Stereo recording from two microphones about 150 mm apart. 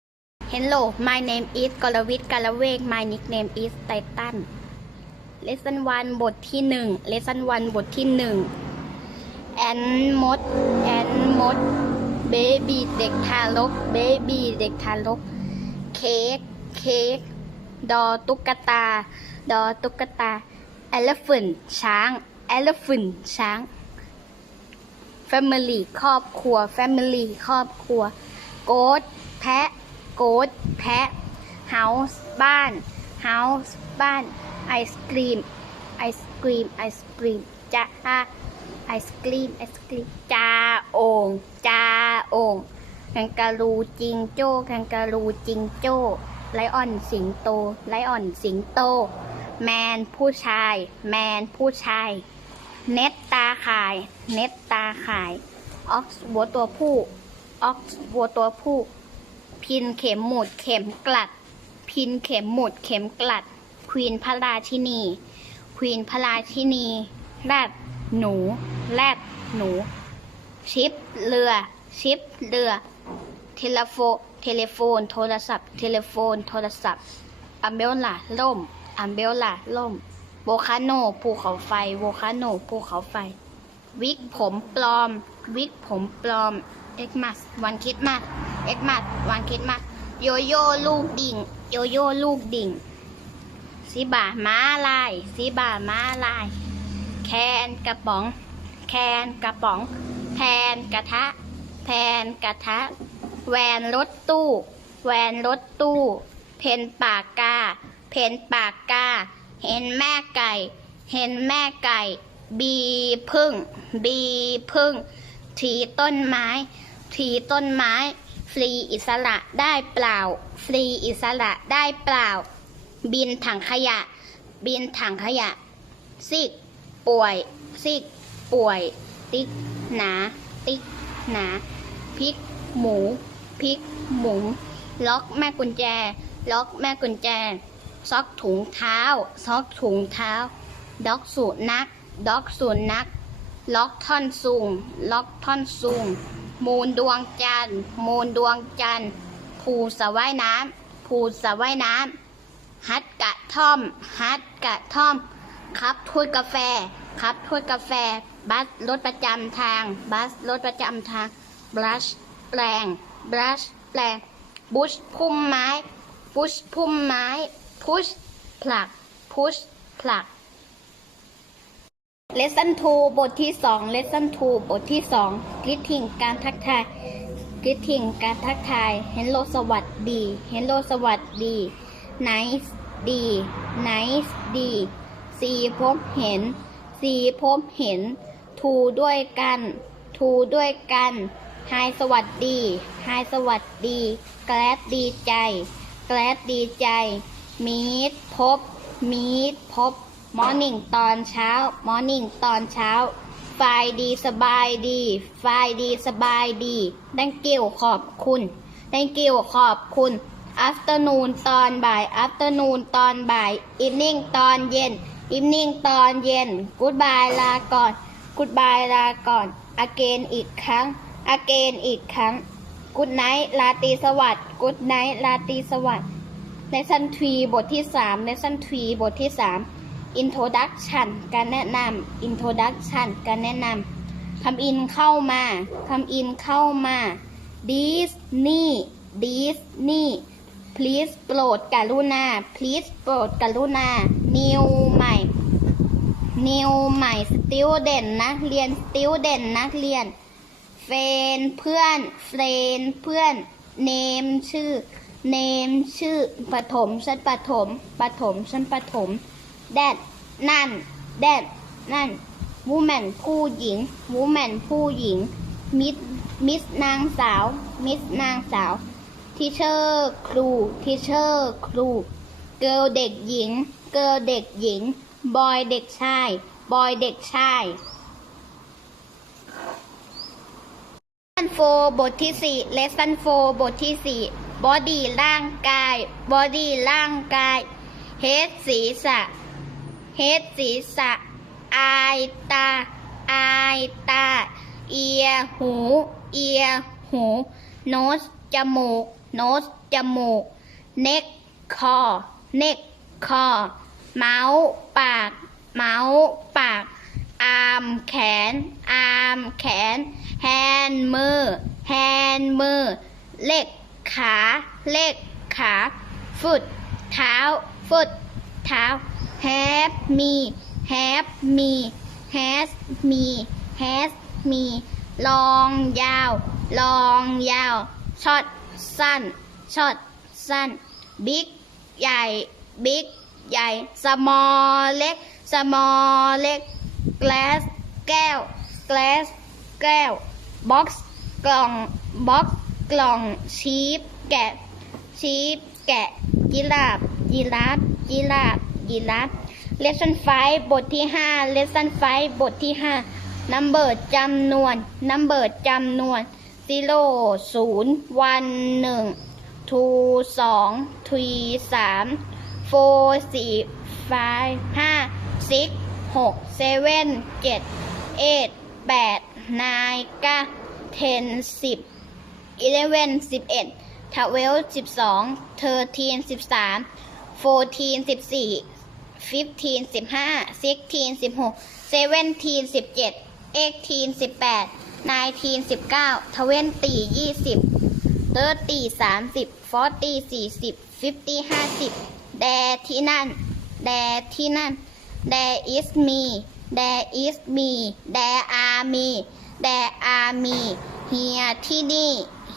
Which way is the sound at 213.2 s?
Centre (ahead or behind).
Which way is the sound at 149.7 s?
30° right (ahead or behind).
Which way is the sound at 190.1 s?
5° left (ahead or behind).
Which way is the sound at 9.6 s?
5° right (ahead or behind).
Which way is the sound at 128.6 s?
15° right (ahead or behind).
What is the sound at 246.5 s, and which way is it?
A woman's voice, centre (ahead or behind).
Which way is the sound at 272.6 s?
Centre (ahead or behind).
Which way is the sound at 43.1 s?
5° right (ahead or behind).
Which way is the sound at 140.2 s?
5° right (ahead or behind).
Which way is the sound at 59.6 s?
5° right (ahead or behind).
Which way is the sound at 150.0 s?
10° right (ahead or behind).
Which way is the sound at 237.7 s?
Centre (ahead or behind).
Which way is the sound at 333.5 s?
Centre (ahead or behind).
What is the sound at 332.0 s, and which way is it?
A child's voice, centre (ahead or behind).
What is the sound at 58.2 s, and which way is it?
Speech, 10° right (ahead or behind).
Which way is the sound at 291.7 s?
5° left (ahead or behind).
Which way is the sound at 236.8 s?
Centre (ahead or behind).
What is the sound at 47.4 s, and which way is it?
Speech, 10° right (ahead or behind).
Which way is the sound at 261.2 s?
Centre (ahead or behind).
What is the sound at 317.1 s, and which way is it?
A woman's voice, centre (ahead or behind).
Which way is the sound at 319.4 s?
5° left (ahead or behind).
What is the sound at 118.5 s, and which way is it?
A child's voice, centre (ahead or behind).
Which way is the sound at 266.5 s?
Centre (ahead or behind).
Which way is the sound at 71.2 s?
10° right (ahead or behind).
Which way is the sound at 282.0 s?
10° left (ahead or behind).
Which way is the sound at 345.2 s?
Centre (ahead or behind).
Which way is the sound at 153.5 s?
20° right (ahead or behind).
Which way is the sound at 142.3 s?
10° right (ahead or behind).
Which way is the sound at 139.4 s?
25° right (ahead or behind).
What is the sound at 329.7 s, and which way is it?
Child singing, centre (ahead or behind).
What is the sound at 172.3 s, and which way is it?
A woman's voice, 10° left (ahead or behind).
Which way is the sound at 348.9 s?
Centre (ahead or behind).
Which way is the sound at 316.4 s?
Centre (ahead or behind).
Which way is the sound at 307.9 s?
5° left (ahead or behind).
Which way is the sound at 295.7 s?
5° left (ahead or behind).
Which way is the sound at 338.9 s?
5° left (ahead or behind).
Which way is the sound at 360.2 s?
5° left (ahead or behind).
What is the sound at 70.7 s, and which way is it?
Speech, 10° right (ahead or behind).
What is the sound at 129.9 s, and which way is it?
A child's voice, 10° right (ahead or behind).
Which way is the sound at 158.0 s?
15° right (ahead or behind).